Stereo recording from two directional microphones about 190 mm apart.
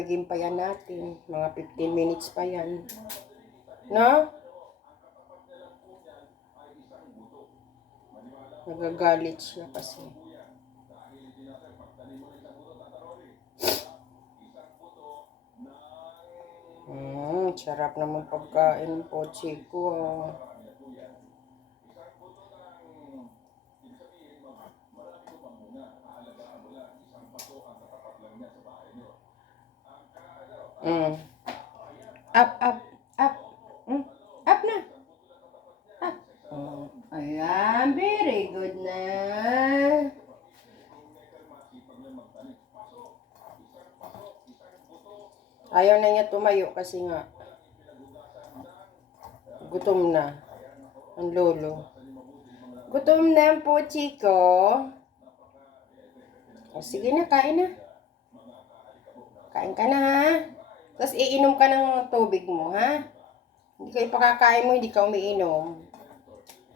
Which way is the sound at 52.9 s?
40° right (ahead or behind).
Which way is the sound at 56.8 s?
30° right (ahead or behind).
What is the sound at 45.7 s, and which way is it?
A woman's voice, 30° right (ahead or behind).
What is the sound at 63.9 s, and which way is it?
A woman's voice, 35° right (ahead or behind).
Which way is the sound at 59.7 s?
35° right (ahead or behind).